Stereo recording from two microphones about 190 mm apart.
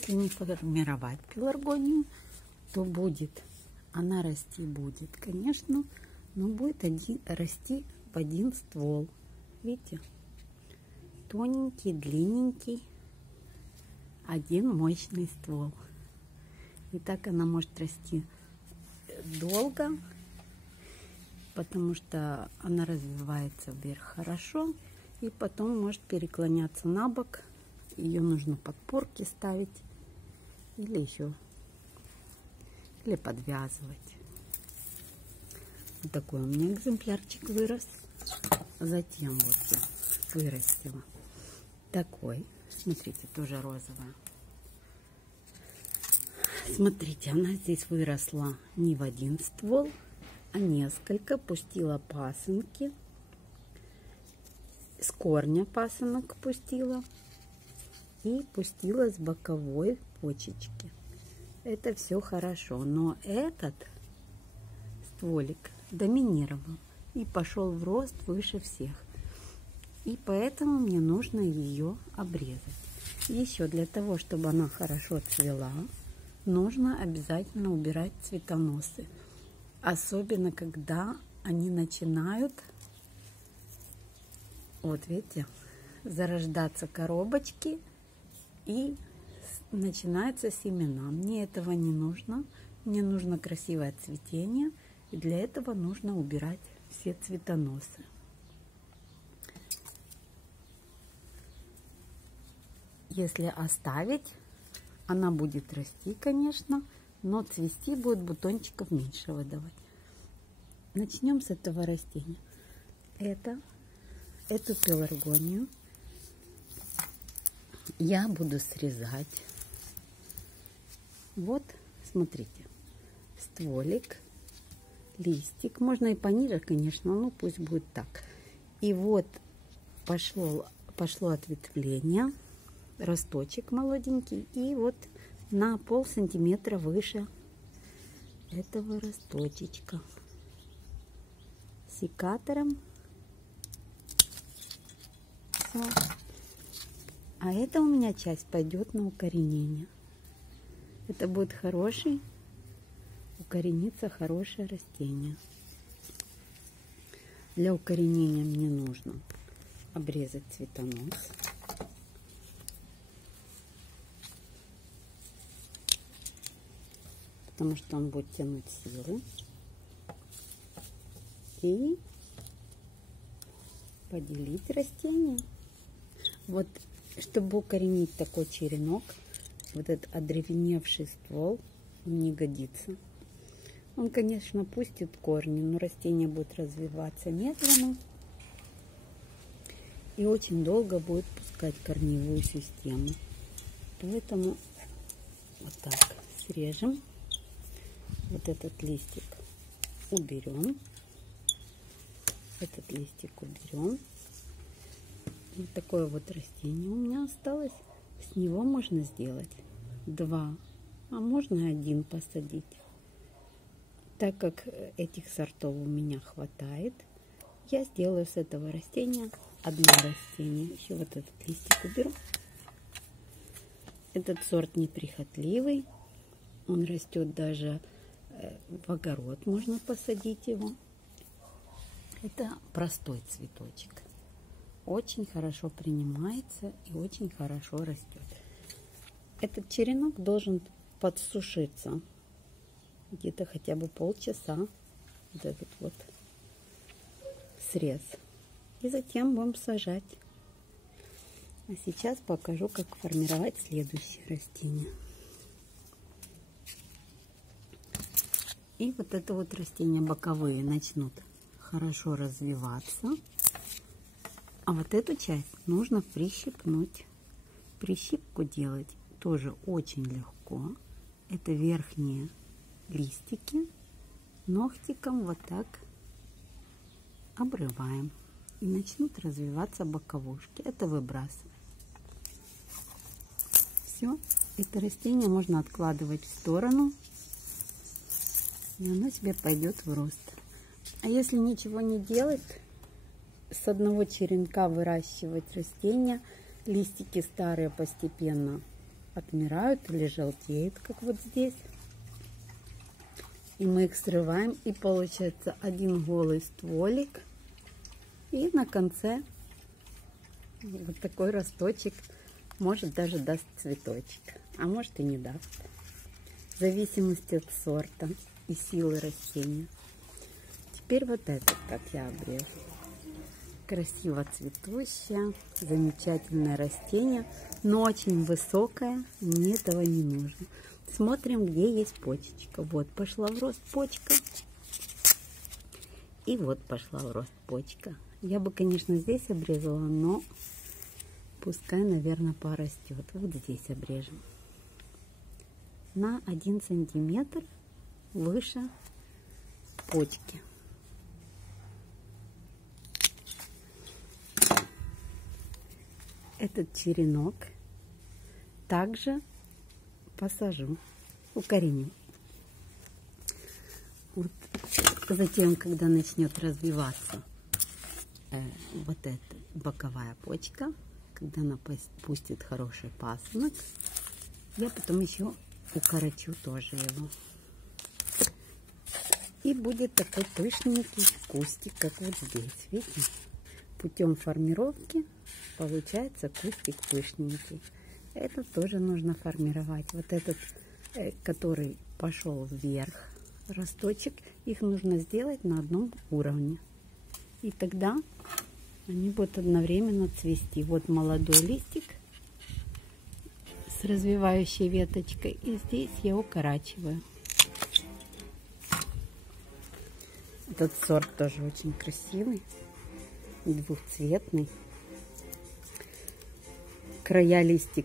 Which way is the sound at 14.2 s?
5° right (ahead or behind).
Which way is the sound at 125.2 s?
5° right (ahead or behind).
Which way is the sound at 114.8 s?
5° right (ahead or behind).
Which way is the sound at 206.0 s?
5° left (ahead or behind).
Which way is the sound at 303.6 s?
15° right (ahead or behind).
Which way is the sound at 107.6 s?
20° left (ahead or behind).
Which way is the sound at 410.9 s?
15° right (ahead or behind).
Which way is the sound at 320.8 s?
20° right (ahead or behind).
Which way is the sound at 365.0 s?
10° right (ahead or behind).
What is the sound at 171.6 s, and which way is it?
Speech, 15° left (ahead or behind).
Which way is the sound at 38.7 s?
15° right (ahead or behind).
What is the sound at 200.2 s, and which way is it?
Speech, 5° left (ahead or behind).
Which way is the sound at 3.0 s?
25° right (ahead or behind).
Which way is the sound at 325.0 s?
15° right (ahead or behind).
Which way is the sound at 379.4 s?
15° right (ahead or behind).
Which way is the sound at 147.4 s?
5° left (ahead or behind).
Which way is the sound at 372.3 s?
15° right (ahead or behind).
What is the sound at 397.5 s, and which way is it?
Speech, 5° left (ahead or behind).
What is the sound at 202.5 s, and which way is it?
Speech, 10° left (ahead or behind).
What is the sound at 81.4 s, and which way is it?
Speech, 15° right (ahead or behind).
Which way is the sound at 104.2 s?
20° left (ahead or behind).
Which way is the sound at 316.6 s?
15° right (ahead or behind).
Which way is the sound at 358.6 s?
5° left (ahead or behind).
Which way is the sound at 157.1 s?
5° left (ahead or behind).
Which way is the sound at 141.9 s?
Centre (ahead or behind).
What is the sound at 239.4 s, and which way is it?
Speech, centre (ahead or behind).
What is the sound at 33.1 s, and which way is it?
A woman's voice, 15° right (ahead or behind).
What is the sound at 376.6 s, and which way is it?
Speech, 15° right (ahead or behind).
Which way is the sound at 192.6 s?
10° left (ahead or behind).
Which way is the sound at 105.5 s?
20° left (ahead or behind).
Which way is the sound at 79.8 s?
15° right (ahead or behind).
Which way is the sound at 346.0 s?
10° right (ahead or behind).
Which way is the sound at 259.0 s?
5° right (ahead or behind).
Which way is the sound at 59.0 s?
10° right (ahead or behind).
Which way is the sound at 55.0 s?
Centre (ahead or behind).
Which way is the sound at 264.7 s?
5° right (ahead or behind).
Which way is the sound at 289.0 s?
15° right (ahead or behind).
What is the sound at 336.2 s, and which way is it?
Speech, centre (ahead or behind).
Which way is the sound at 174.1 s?
15° left (ahead or behind).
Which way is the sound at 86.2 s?
10° right (ahead or behind).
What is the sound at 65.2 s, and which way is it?
A woman's voice, centre (ahead or behind).